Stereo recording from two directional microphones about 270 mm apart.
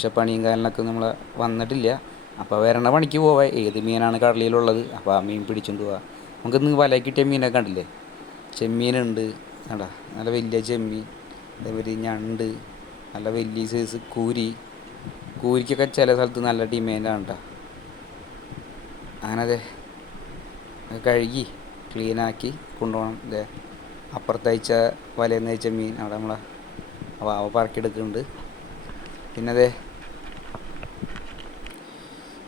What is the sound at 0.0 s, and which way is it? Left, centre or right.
Speech, centre.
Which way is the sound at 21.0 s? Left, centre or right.
Centre.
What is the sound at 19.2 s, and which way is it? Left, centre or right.
Speech, centre.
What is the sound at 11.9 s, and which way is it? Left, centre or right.
Speech, centre.